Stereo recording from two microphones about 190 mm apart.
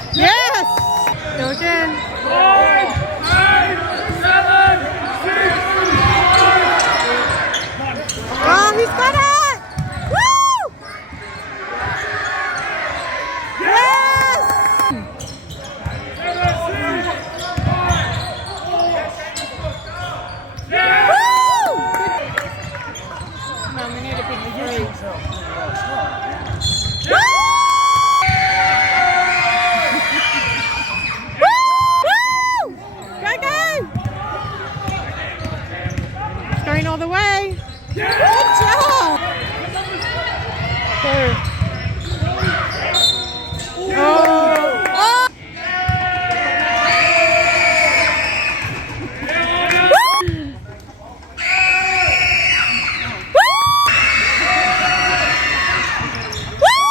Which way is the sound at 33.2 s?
5° right (ahead or behind).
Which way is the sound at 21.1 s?
Centre (ahead or behind).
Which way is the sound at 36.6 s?
Centre (ahead or behind).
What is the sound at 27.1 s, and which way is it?
Music, 5° right (ahead or behind).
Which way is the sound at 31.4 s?
Centre (ahead or behind).